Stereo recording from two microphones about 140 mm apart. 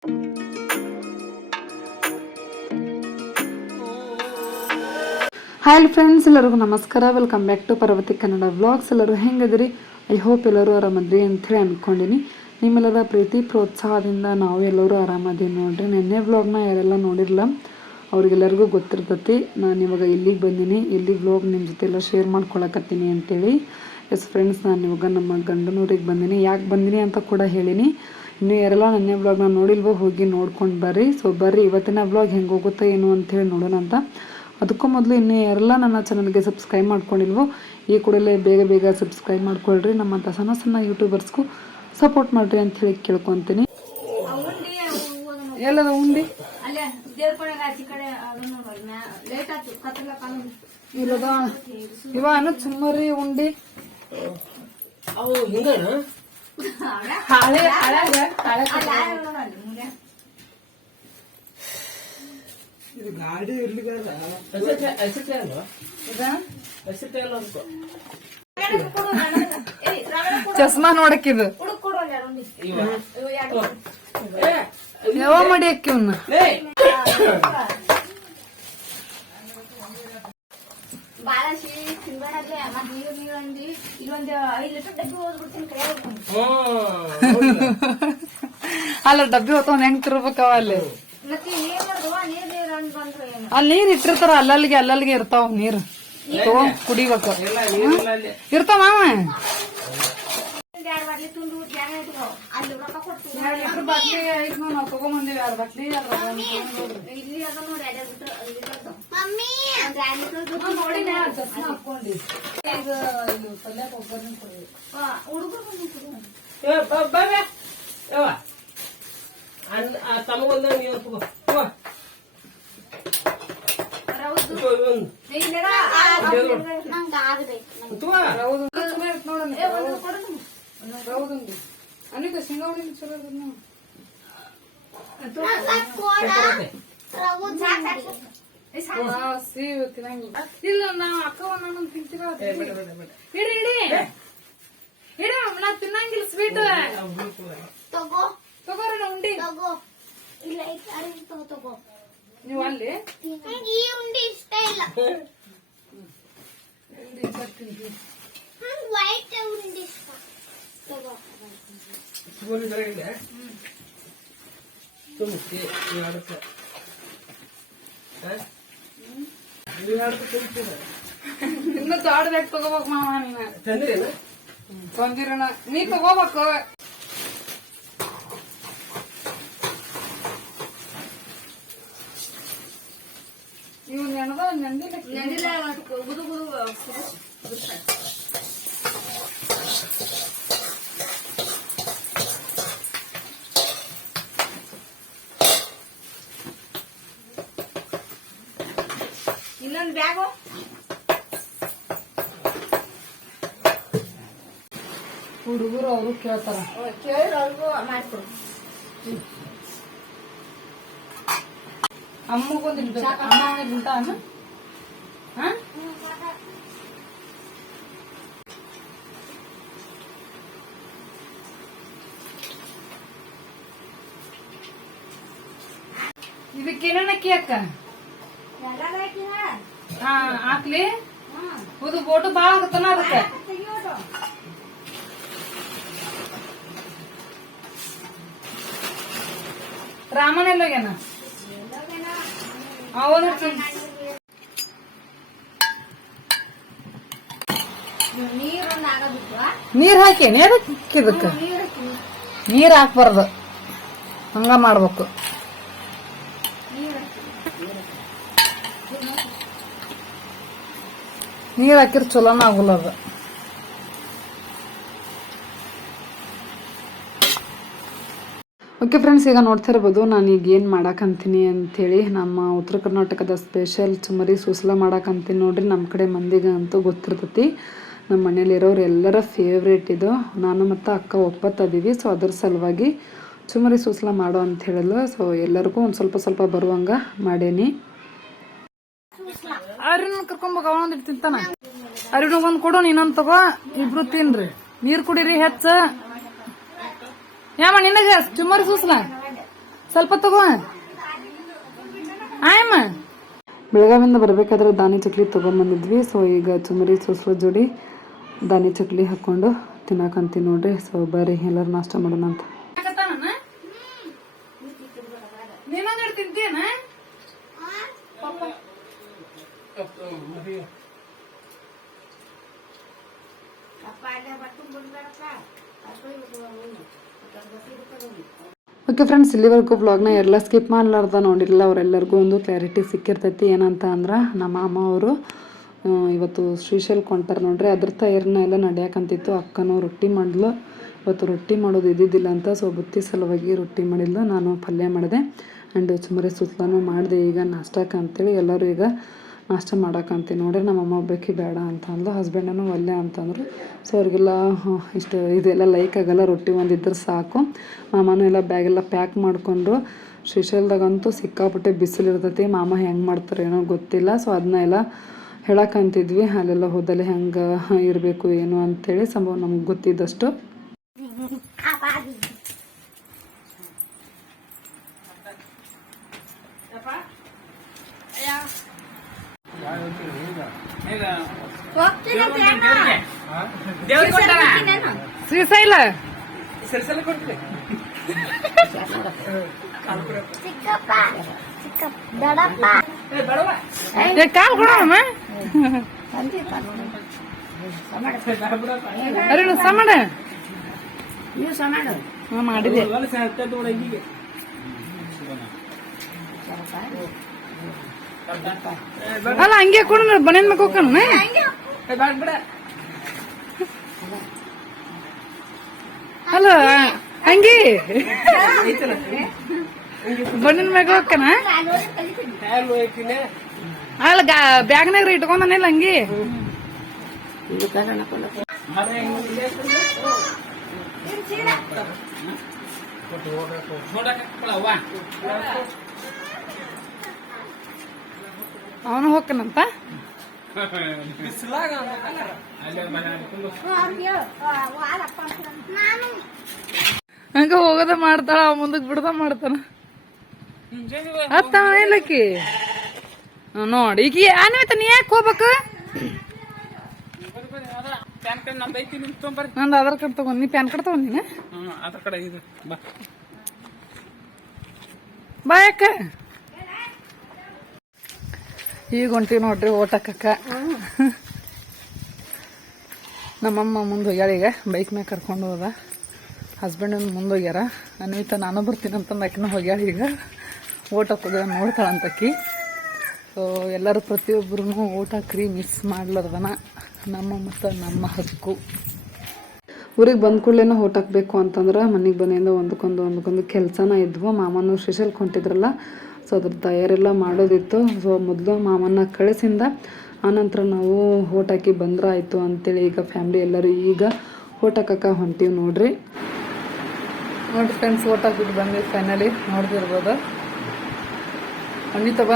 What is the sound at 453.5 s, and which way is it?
A woman's voice, centre (ahead or behind).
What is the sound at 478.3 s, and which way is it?
Speech, 20° right (ahead or behind).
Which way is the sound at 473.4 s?
15° right (ahead or behind).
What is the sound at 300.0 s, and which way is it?
Speech, 25° left (ahead or behind).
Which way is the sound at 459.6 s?
Centre (ahead or behind).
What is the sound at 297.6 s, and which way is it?
Speech, 10° left (ahead or behind).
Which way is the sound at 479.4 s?
Centre (ahead or behind).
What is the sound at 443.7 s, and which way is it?
A child's voice, 60° right (ahead or behind).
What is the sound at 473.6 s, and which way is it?
Speech, 5° right (ahead or behind).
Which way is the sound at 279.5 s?
20° left (ahead or behind).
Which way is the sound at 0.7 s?
Centre (ahead or behind).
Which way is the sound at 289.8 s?
15° left (ahead or behind).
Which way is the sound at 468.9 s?
10° right (ahead or behind).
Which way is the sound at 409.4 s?
Centre (ahead or behind).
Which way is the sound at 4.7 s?
Centre (ahead or behind).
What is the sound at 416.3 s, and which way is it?
Speech, 5° left (ahead or behind).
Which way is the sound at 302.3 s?
15° left (ahead or behind).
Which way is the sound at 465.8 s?
Centre (ahead or behind).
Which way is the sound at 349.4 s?
25° left (ahead or behind).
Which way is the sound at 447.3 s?
Centre (ahead or behind).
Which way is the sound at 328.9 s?
25° left (ahead or behind).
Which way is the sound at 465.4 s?
Centre (ahead or behind).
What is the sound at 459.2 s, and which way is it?
Speech, 15° left (ahead or behind).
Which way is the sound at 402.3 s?
10° left (ahead or behind).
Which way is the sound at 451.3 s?
Centre (ahead or behind).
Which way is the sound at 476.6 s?
5° right (ahead or behind).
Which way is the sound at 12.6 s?
25° left (ahead or behind).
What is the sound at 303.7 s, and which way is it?
A woman's voice, 25° left (ahead or behind).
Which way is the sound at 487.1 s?
Centre (ahead or behind).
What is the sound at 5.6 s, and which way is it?
A woman's voice, 20° left (ahead or behind).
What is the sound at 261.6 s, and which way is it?
A woman's voice, 25° left (ahead or behind).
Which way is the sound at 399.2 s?
Centre (ahead or behind).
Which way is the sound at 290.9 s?
15° left (ahead or behind).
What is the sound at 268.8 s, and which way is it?
A woman's voice, 20° left (ahead or behind).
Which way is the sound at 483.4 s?
5° right (ahead or behind).